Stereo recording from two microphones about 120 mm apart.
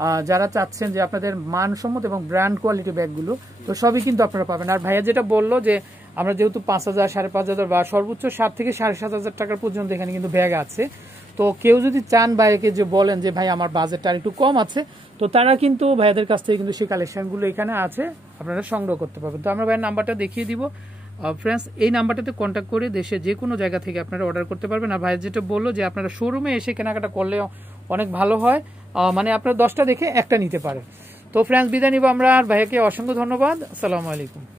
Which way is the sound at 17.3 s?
20° right (ahead or behind).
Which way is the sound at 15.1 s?
60° right (ahead or behind).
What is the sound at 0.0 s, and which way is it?
Speech, 25° right (ahead or behind).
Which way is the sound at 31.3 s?
15° right (ahead or behind).